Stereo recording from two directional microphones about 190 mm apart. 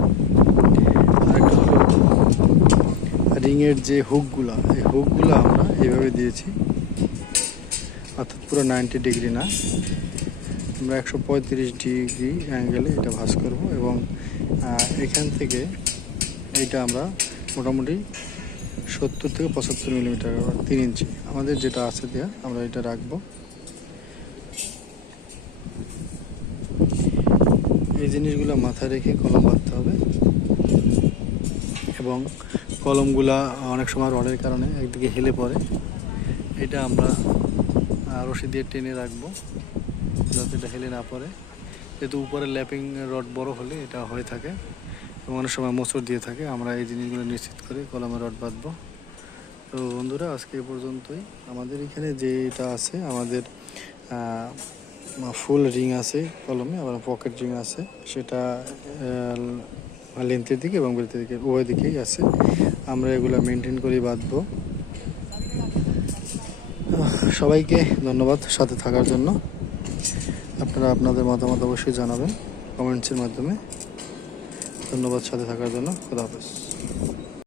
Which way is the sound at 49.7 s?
5° right (ahead or behind).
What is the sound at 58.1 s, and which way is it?
Speech, 5° left (ahead or behind).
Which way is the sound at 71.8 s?
15° left (ahead or behind).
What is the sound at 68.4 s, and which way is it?
Speech, 20° left (ahead or behind).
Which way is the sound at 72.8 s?
5° left (ahead or behind).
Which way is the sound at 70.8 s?
25° left (ahead or behind).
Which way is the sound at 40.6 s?
Centre (ahead or behind).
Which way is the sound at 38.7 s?
Centre (ahead or behind).